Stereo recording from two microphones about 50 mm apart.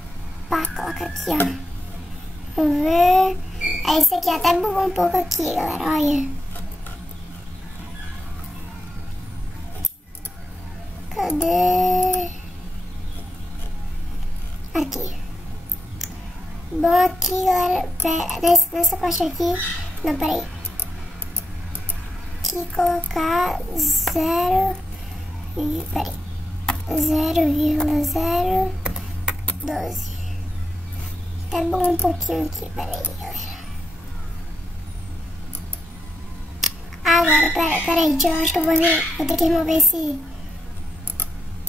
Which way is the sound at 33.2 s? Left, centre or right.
Centre.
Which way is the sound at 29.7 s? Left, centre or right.
Centre.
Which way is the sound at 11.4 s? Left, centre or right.
Centre.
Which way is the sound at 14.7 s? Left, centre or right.
Centre.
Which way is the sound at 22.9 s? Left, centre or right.
Centre.